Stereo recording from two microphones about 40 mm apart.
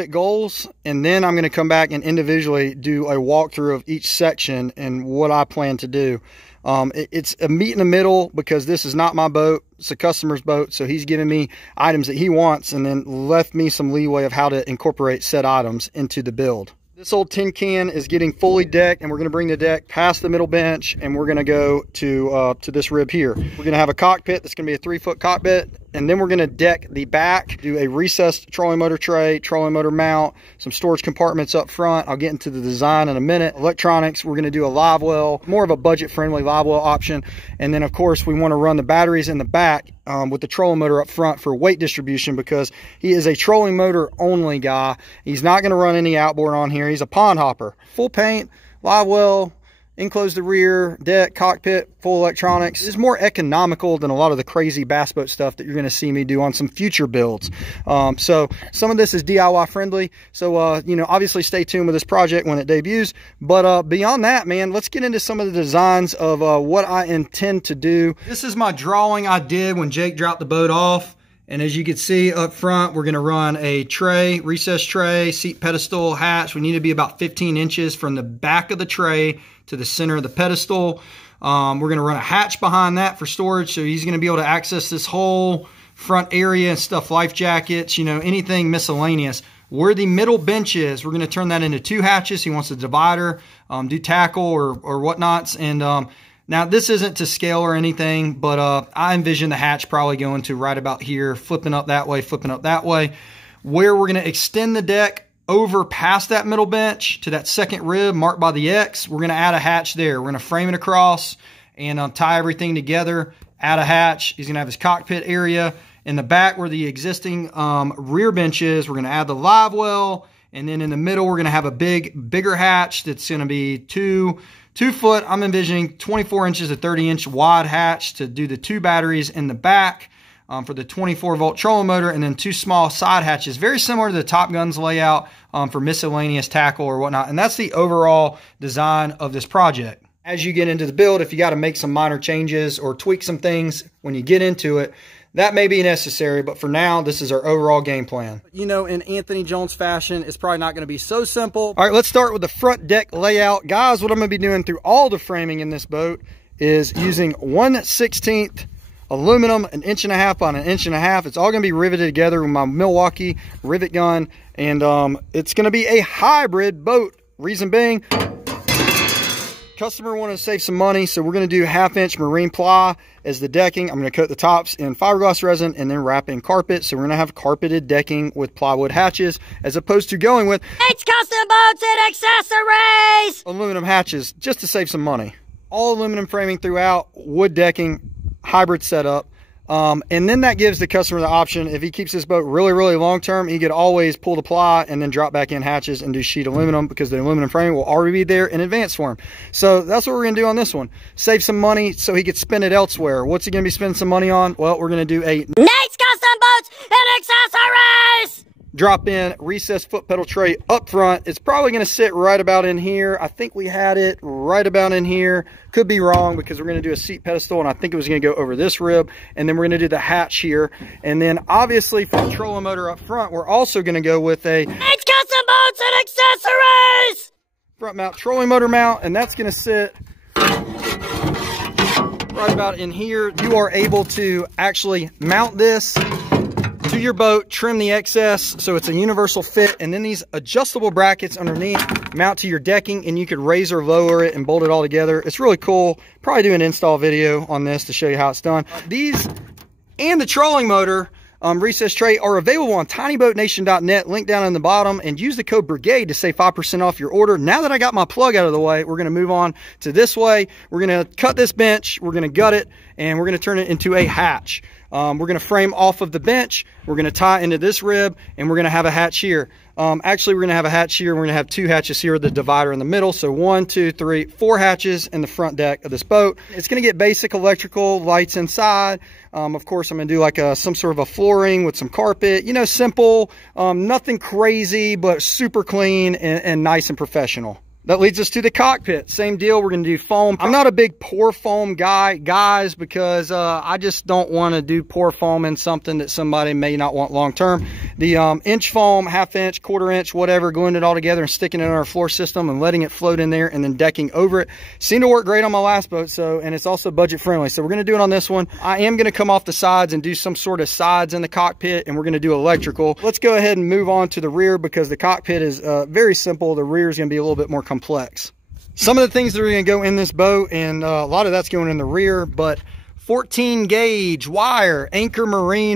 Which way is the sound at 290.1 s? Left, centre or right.
Right.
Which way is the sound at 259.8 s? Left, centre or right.
Centre.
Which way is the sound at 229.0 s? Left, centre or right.
Right.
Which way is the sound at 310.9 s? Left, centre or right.
Centre.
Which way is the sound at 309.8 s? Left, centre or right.
Centre.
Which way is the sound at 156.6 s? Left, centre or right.
Right.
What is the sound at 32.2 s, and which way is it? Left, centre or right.
Speech, centre.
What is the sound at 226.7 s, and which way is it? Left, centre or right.
Groan, centre.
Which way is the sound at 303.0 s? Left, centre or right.
Right.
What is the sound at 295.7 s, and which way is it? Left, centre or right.
Speech, centre.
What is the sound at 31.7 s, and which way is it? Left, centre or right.
Speech, right.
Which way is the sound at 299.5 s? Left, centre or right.
Right.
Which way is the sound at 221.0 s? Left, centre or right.
Right.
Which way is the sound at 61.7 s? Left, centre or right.
Centre.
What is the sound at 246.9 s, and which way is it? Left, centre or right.
Speech, centre.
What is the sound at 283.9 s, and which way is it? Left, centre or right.
Speech, right.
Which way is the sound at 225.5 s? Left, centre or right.
Left.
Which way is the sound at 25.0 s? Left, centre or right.
Centre.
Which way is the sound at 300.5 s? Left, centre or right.
Right.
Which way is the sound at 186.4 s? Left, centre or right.
Centre.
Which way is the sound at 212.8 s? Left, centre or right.
Right.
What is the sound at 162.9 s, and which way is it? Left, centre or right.
Speech, centre.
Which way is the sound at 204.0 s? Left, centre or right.
Right.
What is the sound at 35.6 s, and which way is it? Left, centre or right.
Speech, right.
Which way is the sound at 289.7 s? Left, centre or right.
Right.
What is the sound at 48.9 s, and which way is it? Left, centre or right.
Speech, right.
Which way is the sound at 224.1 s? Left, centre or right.
Centre.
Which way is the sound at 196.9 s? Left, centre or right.
Right.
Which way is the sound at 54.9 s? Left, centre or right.
Right.